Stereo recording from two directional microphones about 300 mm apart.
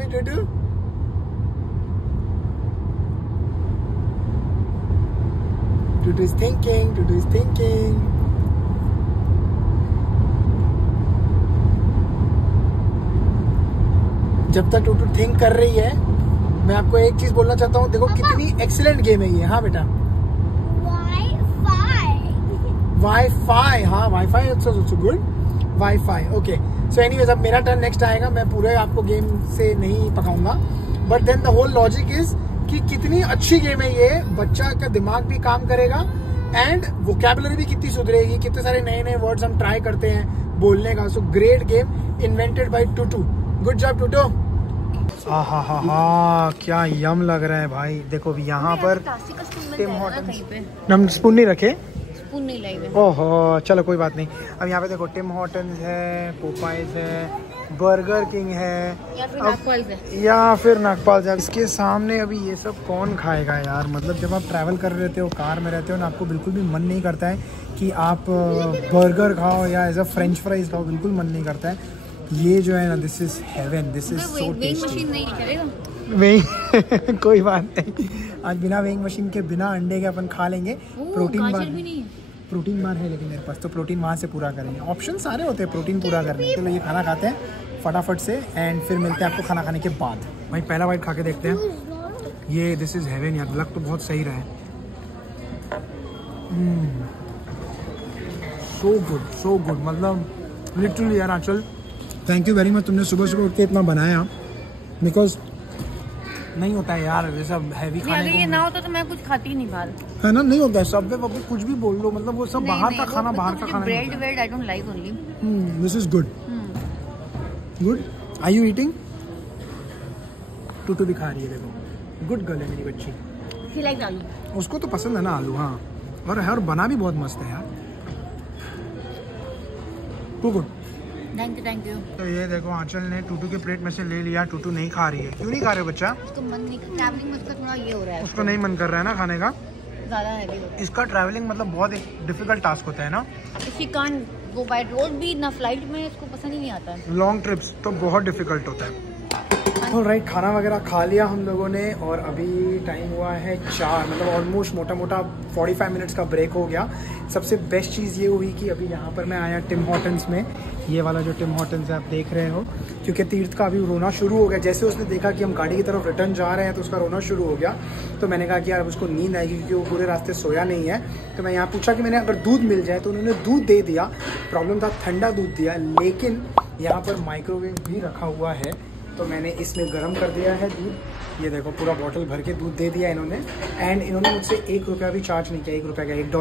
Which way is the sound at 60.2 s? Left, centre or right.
Centre.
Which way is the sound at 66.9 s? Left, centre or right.
Centre.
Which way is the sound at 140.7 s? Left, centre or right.
Centre.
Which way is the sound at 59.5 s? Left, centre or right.
Right.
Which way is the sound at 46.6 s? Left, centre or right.
Centre.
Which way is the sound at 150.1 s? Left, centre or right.
Centre.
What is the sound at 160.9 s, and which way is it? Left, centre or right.
A man's voice, centre.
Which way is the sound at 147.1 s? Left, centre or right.
Centre.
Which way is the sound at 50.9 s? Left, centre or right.
Centre.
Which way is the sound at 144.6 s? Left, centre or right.
Centre.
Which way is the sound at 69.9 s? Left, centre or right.
Centre.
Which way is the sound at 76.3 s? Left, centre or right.
Centre.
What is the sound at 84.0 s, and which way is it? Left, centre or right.
Speech, centre.